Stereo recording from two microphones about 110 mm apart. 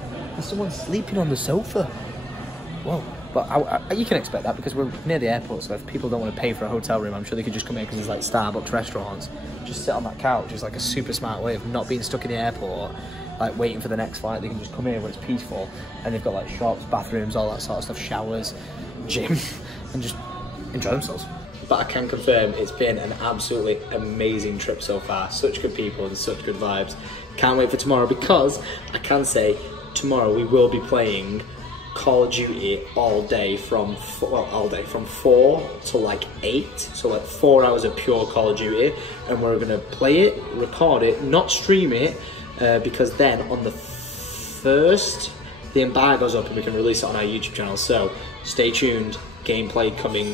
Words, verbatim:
There's someone sleeping on the sofa. Whoa. But I, I, you can expect that because we're near the airport, so if people don't want to pay for a hotel room, I'm sure they could just come here because there's like Starbucks restaurants. Just sit on that couch. It's like a super smart way of not being stuck in the airport, like waiting for the next flight. They can just come here where it's peaceful, and they've got like shops, bathrooms, all that sort of stuff, showers, gym, and just enjoy themselves. But I can confirm it's been an absolutely amazing trip so far. Such good people and such good vibes. Can't wait for tomorrow because I can say tomorrow we will be playing Call of Duty all day from, well, all day, from four to like eight. So like four hours of pure Call of Duty. And we're gonna play it, record it, not stream it, uh, because then on the first, the embargo's up and we can release it on our YouTube channel. So stay tuned, gameplay coming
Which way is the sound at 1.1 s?
10° right (ahead or behind).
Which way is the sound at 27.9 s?
50° left (ahead or behind).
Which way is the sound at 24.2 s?
70° left (ahead or behind).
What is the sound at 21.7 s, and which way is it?
A man's voice, 55° left (ahead or behind).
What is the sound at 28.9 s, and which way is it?
Speech, 70° left (ahead or behind).